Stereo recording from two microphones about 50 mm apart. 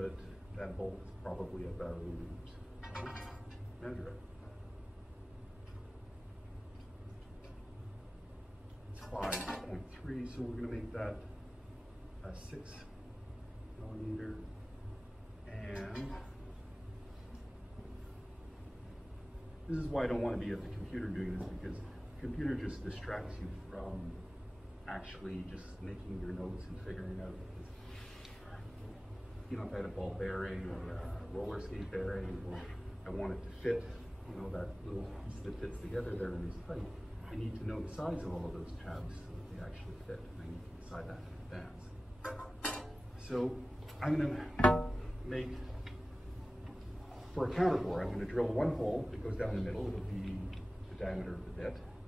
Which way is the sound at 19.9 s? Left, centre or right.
Centre.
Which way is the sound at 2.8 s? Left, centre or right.
Centre.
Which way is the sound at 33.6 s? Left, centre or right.
Centre.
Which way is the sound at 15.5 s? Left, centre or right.
Centre.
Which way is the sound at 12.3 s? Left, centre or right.
Right.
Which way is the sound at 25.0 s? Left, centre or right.
Centre.